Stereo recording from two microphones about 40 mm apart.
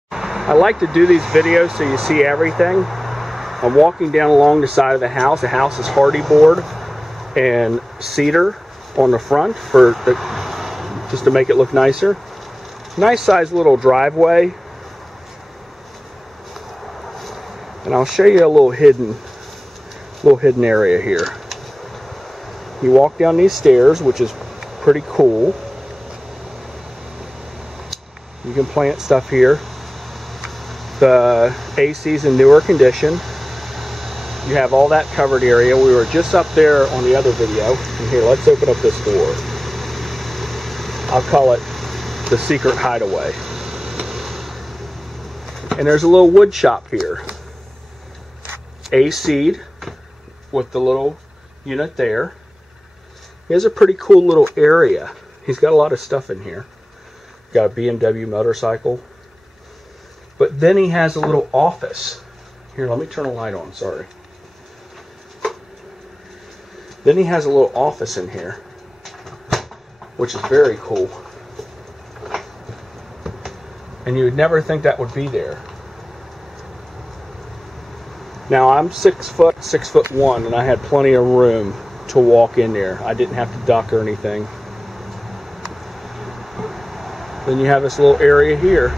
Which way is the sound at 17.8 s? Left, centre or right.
Centre.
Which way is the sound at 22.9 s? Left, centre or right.
Centre.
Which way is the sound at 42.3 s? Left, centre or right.
Centre.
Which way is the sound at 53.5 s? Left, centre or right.
Centre.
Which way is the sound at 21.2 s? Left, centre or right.
Centre.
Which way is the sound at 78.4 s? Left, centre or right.
Centre.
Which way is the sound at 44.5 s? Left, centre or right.
Centre.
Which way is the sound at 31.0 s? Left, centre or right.
Centre.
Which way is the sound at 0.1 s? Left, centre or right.
Centre.